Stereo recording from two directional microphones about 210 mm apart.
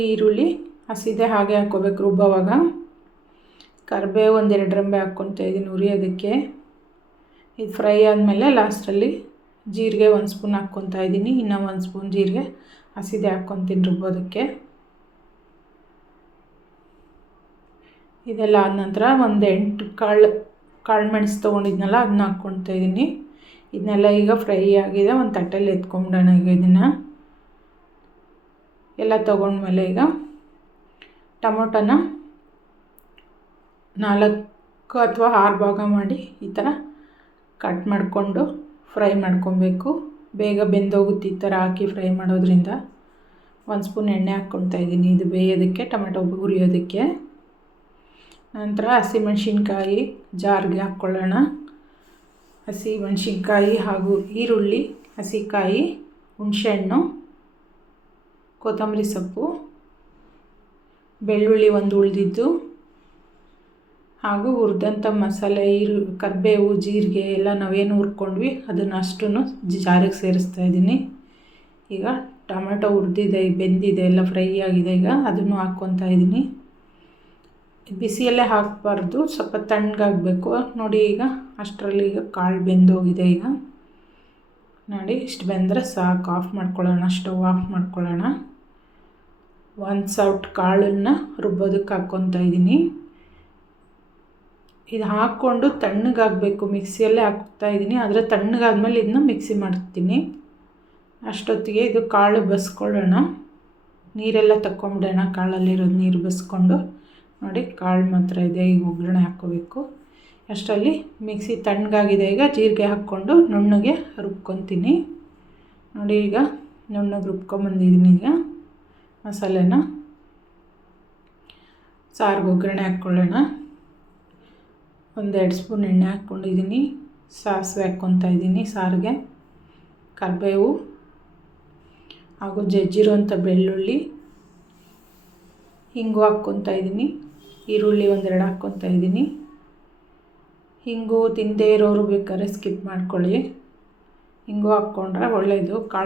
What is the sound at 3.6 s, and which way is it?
A woman's voice, 5° right (ahead or behind).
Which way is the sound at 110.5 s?
5° right (ahead or behind).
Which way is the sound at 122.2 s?
Centre (ahead or behind).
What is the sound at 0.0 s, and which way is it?
A woman's voice, 5° right (ahead or behind).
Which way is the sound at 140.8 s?
5° right (ahead or behind).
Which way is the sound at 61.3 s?
5° right (ahead or behind).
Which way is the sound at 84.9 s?
Centre (ahead or behind).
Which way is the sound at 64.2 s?
Centre (ahead or behind).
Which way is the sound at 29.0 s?
5° right (ahead or behind).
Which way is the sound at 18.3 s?
5° right (ahead or behind).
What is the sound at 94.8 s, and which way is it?
Speech, 5° right (ahead or behind).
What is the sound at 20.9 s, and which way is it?
Speech, 5° right (ahead or behind).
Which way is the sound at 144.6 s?
5° right (ahead or behind).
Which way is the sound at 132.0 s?
5° right (ahead or behind).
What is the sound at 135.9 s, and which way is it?
Speech, 5° right (ahead or behind).